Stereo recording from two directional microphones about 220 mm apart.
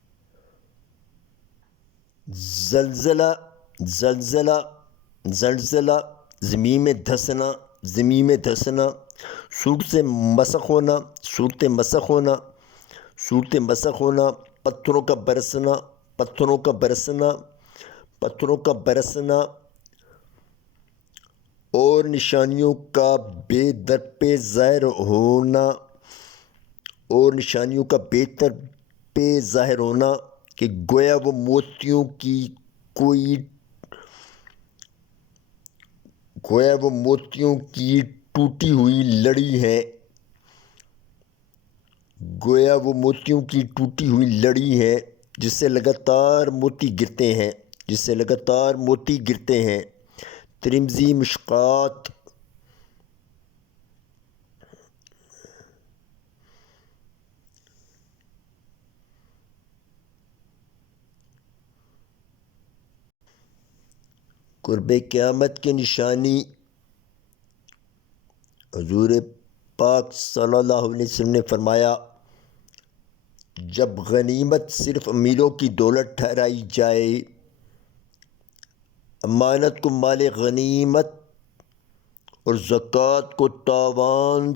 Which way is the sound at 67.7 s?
15° left (ahead or behind).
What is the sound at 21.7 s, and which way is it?
Speech, 30° left (ahead or behind).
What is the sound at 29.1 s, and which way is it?
Speech, 30° left (ahead or behind).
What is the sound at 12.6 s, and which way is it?
Whispering, 15° left (ahead or behind).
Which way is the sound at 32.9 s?
30° left (ahead or behind).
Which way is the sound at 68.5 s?
20° left (ahead or behind).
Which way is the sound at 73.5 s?
20° left (ahead or behind).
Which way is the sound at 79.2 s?
25° left (ahead or behind).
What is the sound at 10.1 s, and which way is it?
Speech, 15° left (ahead or behind).